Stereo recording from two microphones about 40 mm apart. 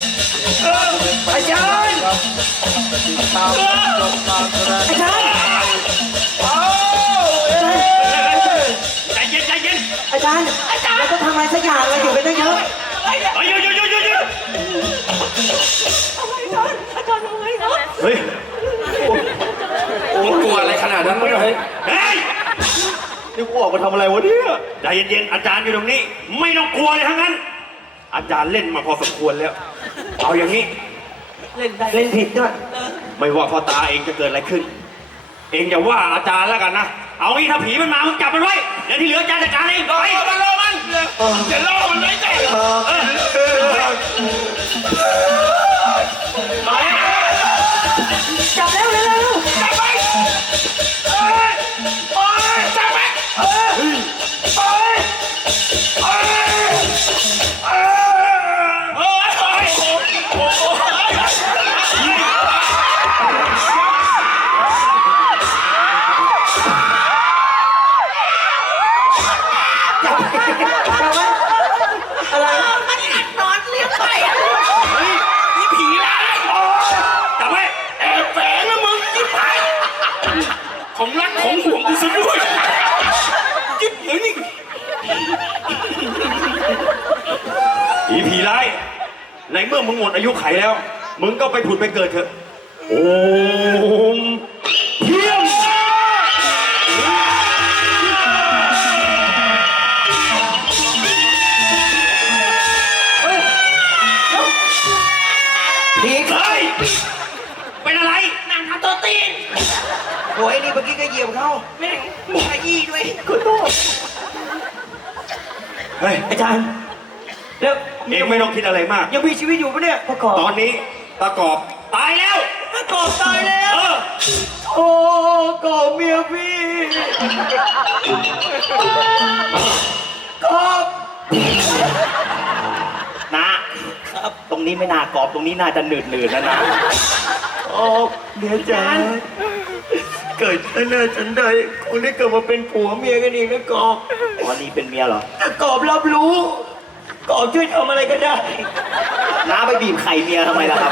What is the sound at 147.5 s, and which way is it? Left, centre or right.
Speech, right.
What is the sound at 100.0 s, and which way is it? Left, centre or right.
Music, right.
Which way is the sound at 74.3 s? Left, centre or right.
Right.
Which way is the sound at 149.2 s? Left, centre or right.
Right.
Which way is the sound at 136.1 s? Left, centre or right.
Centre.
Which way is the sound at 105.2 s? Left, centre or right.
Left.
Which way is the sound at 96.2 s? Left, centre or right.
Right.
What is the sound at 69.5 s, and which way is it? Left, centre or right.
Snicker, right.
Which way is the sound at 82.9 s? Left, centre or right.
Right.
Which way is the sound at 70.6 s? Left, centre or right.
Right.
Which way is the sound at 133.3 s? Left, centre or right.
Centre.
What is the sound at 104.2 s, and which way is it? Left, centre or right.
Cat, right.